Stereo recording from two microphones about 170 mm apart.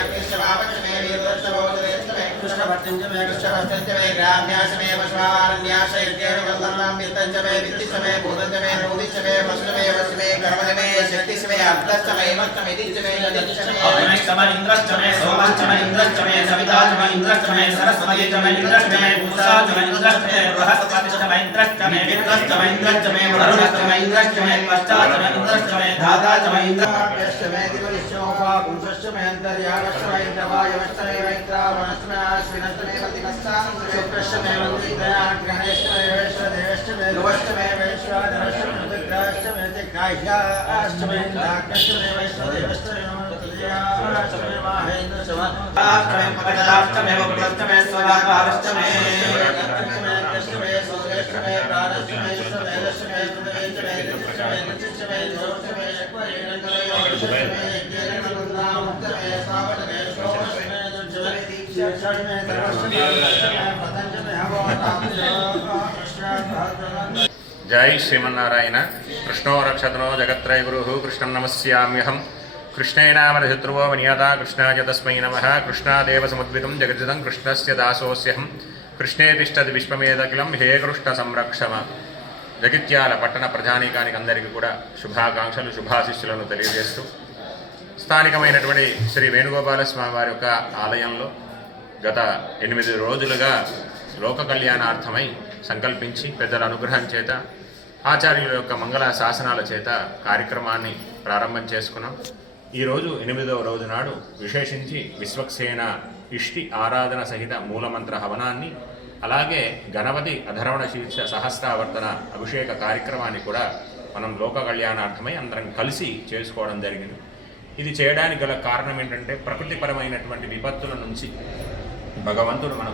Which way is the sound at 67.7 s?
25° right (ahead or behind).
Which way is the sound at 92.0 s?
25° right (ahead or behind).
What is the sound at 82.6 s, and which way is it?
A man's voice, 20° right (ahead or behind).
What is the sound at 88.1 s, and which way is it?
A man's voice, 20° right (ahead or behind).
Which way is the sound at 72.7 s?
20° right (ahead or behind).